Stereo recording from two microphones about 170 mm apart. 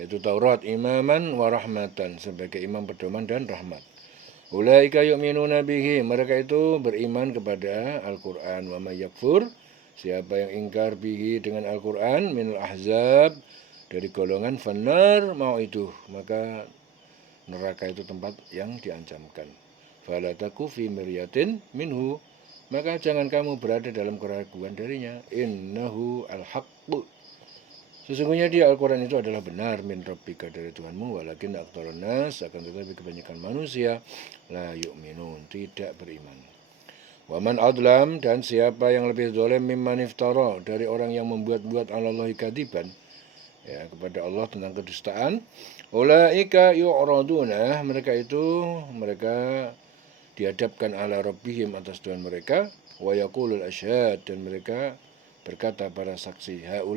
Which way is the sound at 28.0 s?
45° right (ahead or behind).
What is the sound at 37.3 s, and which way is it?
Speech, 45° right (ahead or behind).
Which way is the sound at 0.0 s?
50° right (ahead or behind).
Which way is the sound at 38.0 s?
50° right (ahead or behind).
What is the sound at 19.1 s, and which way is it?
Speech, 55° right (ahead or behind).